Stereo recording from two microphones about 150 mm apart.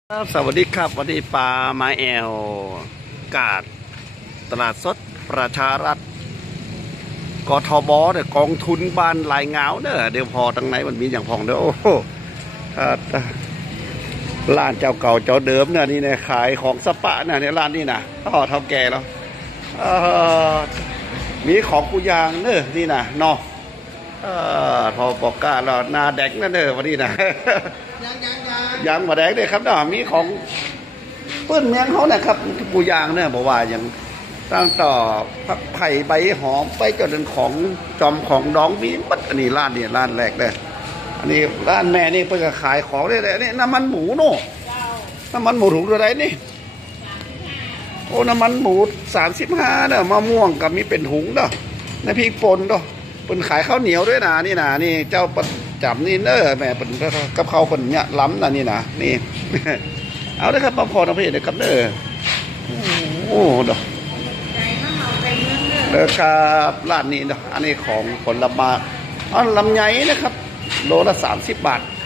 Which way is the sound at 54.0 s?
Centre (ahead or behind).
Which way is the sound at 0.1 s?
Centre (ahead or behind).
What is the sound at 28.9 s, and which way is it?
Speech, 10° right (ahead or behind).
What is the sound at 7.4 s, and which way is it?
Speech, 10° right (ahead or behind).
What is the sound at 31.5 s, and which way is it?
Speech, 20° right (ahead or behind).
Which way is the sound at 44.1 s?
Centre (ahead or behind).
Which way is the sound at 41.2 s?
30° right (ahead or behind).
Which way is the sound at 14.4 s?
10° right (ahead or behind).